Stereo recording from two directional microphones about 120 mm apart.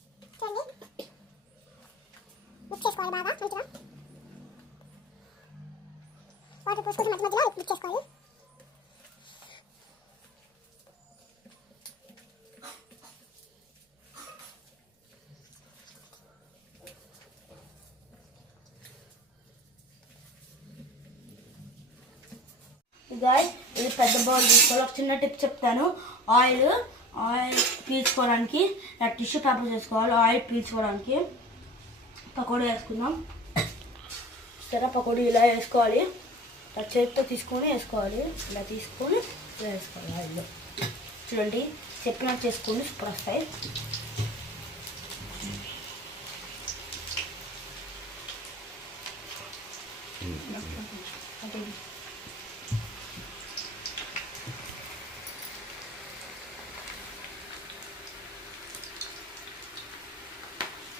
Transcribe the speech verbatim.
చూడండి మిక్స్ చేసుకోవాలి బాగా మంచిగా వాటర్ పోసుకుంటూ మధ్య మధ్యలో మిక్స్ చేసుకోవాలి గాయ్స్ ఇది పెద్ద బౌల్ తీసుకోవాలి. ఒక చిన్న టిప్ చెప్తాను. ఆయిల్ ఆయిల్ పీల్చుకోవడానికి టిష్యూ పేపర్ చేసుకోవాలి. ఆయిల్ పీల్చుకోవడానికి పకోడీ వేసుకుందాం. సరే పకోడీ ఇలా వేసుకోవాలి. చేతితో తీసుకొని వేసుకోవాలి. ఇలా తీసుకొని ఇలా వేసుకోవాలి ఆయిల్లో. చూడండి చెప్పినట్టు చేసుకోండి సూపర్ వస్తాయి.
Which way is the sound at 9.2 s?
40° left (ahead or behind).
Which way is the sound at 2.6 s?
40° left (ahead or behind).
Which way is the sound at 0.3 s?
45° left (ahead or behind).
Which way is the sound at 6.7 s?
35° left (ahead or behind).